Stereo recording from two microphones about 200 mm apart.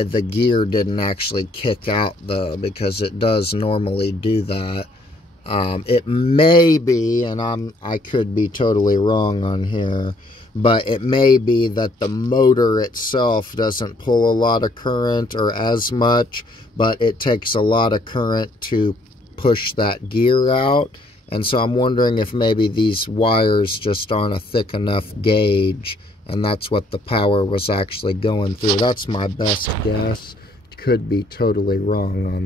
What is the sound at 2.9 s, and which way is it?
Speech, 55° left (ahead or behind).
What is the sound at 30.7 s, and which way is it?
Speech, 50° left (ahead or behind).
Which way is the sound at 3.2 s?
30° left (ahead or behind).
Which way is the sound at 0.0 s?
25° left (ahead or behind).